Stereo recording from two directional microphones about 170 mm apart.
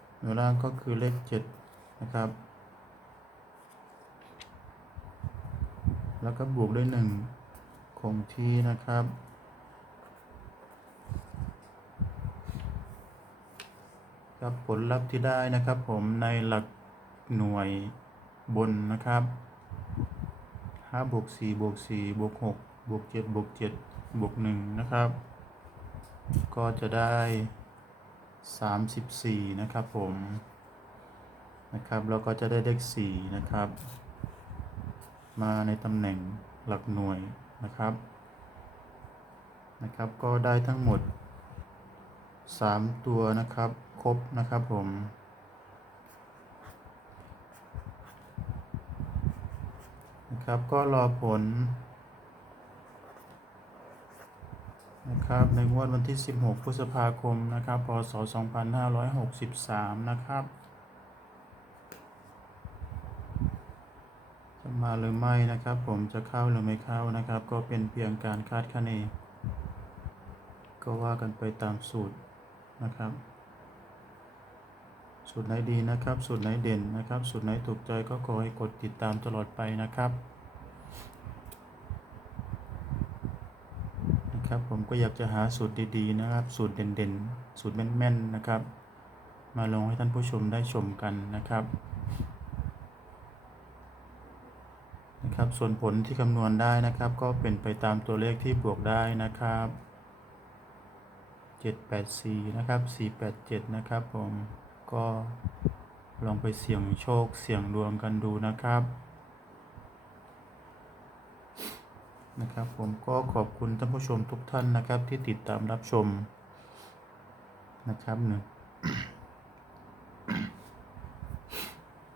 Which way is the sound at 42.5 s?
20° right (ahead or behind).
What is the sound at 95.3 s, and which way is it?
A man's voice, 15° right (ahead or behind).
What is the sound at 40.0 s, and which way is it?
Speech, 20° right (ahead or behind).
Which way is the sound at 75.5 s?
20° right (ahead or behind).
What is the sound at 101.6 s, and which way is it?
A man's voice, 10° right (ahead or behind).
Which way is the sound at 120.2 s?
20° right (ahead or behind).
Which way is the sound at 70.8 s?
20° right (ahead or behind).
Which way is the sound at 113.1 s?
15° right (ahead or behind).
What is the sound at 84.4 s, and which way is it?
A man's voice, 20° right (ahead or behind).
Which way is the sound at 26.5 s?
10° right (ahead or behind).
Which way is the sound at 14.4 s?
15° right (ahead or behind).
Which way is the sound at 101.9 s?
10° right (ahead or behind).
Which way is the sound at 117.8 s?
20° right (ahead or behind).